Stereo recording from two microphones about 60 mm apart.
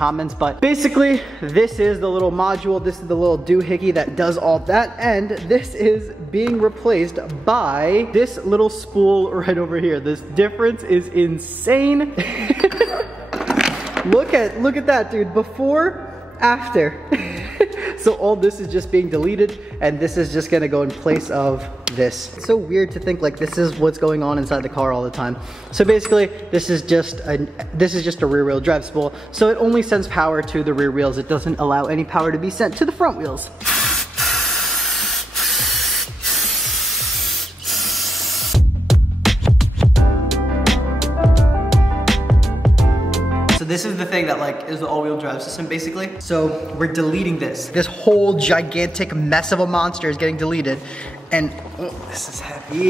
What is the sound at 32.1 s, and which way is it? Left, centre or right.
Speech, centre.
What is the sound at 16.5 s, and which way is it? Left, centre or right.
A man's voice, centre.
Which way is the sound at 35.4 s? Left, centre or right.
Centre.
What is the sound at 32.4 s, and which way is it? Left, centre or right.
Speech, centre.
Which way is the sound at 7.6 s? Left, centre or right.
Right.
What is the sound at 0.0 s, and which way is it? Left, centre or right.
Speech, centre.